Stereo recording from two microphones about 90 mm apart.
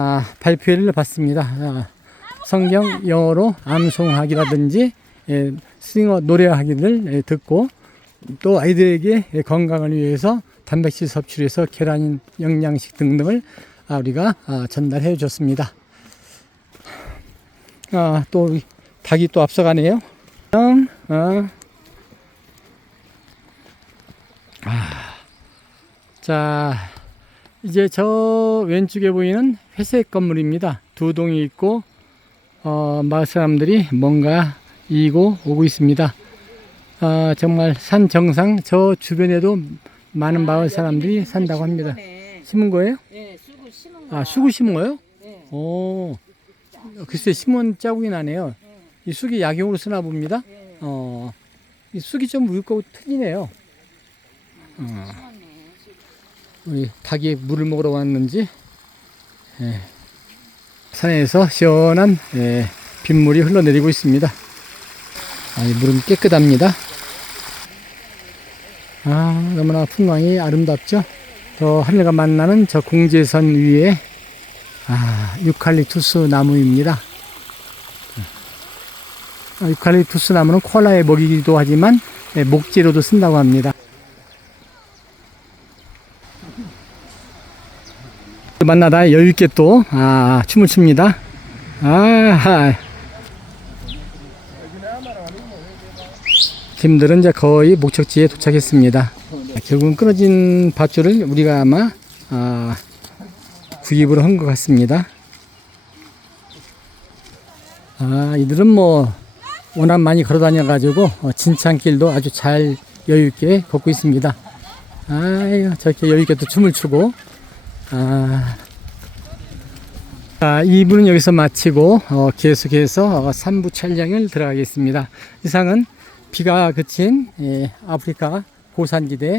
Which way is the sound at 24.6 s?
Centre (ahead or behind).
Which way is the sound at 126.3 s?
25° left (ahead or behind).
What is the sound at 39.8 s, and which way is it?
Speech, 5° right (ahead or behind).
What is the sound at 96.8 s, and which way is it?
Speech, 15° left (ahead or behind).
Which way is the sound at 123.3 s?
5° left (ahead or behind).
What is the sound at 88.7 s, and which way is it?
Speech, 15° left (ahead or behind).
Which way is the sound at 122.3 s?
40° left (ahead or behind).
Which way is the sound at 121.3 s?
20° left (ahead or behind).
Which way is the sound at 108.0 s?
20° left (ahead or behind).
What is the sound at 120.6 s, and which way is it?
Speech, 40° left (ahead or behind).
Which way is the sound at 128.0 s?
30° left (ahead or behind).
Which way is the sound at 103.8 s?
20° left (ahead or behind).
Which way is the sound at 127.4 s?
45° left (ahead or behind).